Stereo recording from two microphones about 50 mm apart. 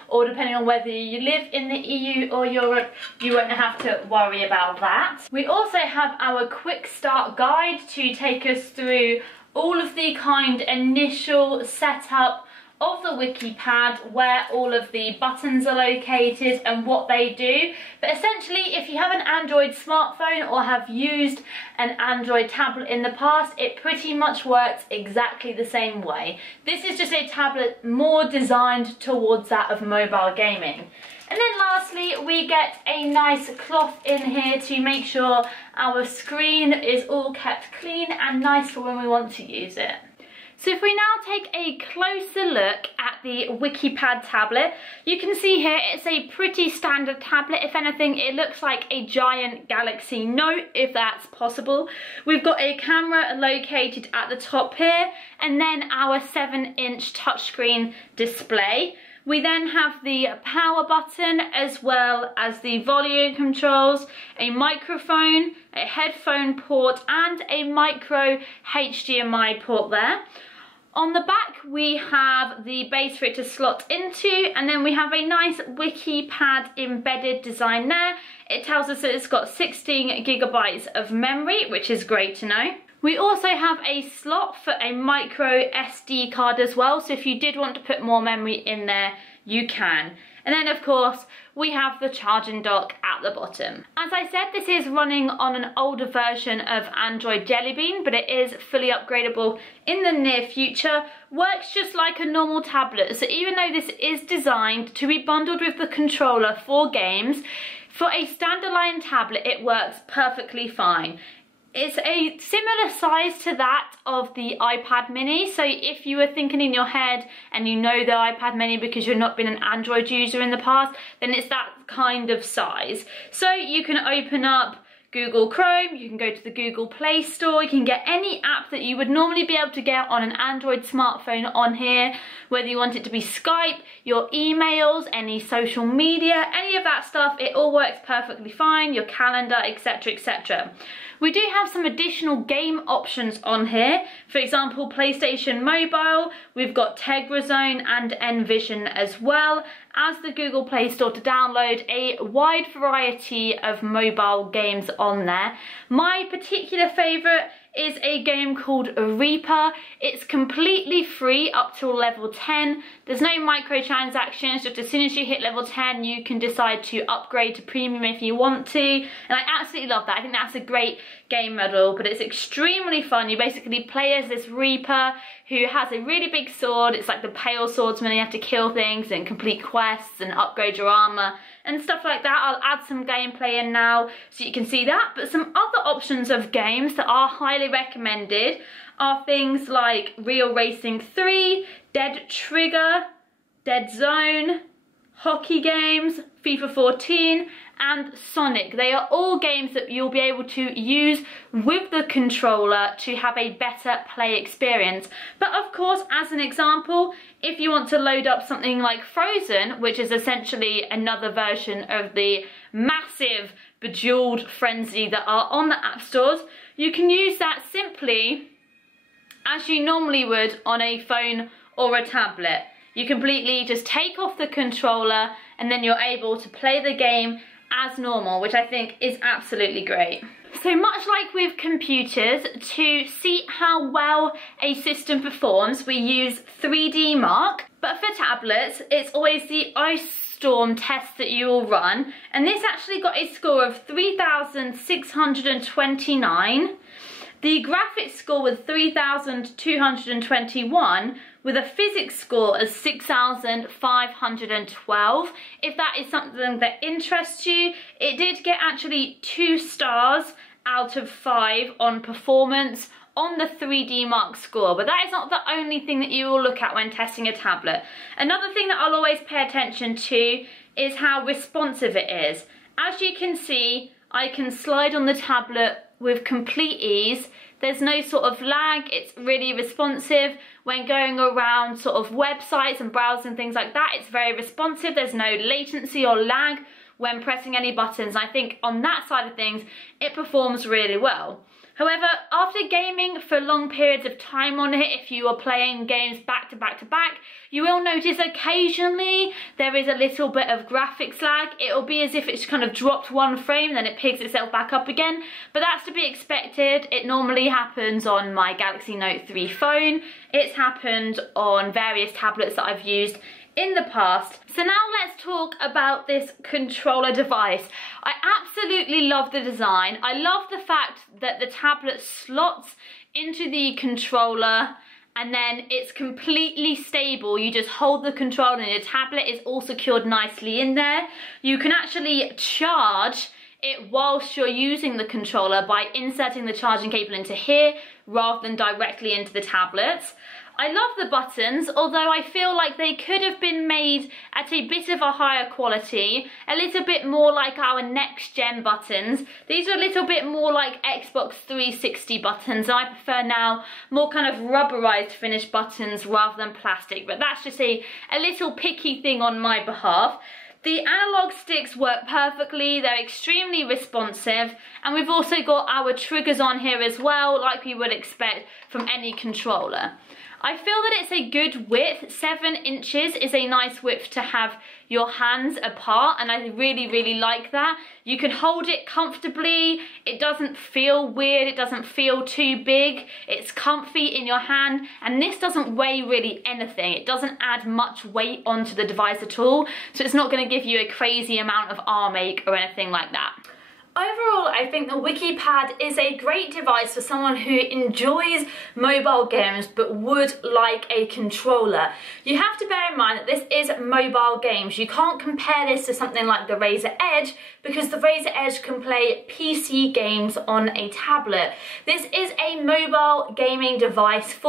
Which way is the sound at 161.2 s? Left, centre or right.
Left.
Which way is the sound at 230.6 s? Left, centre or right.
Left.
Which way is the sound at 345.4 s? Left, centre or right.
Left.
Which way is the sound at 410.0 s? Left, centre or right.
Centre.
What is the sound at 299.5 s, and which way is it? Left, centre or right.
Speech, left.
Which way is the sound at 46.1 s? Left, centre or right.
Left.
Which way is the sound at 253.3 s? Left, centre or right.
Left.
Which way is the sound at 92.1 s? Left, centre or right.
Left.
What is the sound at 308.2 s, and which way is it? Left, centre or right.
Speech, centre.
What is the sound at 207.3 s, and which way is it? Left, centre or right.
Speech, left.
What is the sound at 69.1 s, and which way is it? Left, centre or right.
A woman's voice, left.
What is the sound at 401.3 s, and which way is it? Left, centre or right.
Speech, centre.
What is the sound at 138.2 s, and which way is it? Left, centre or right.
Speech, left.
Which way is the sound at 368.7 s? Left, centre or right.
Left.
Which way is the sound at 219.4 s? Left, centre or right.
Left.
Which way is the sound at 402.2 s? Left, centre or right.
Centre.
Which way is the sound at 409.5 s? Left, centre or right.
Centre.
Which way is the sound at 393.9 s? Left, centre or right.
Centre.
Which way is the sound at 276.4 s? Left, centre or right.
Left.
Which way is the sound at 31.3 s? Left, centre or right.
Left.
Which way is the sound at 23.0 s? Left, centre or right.
Left.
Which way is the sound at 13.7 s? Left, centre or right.
Centre.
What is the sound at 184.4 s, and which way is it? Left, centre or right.
A woman's voice, left.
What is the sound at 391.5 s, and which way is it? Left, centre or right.
Speech, left.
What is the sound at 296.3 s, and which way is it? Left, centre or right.
Speech, centre.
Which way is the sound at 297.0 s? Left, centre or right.
Left.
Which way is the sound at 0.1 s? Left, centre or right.
Left.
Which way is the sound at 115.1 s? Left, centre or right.
Left.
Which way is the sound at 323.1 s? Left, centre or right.
Left.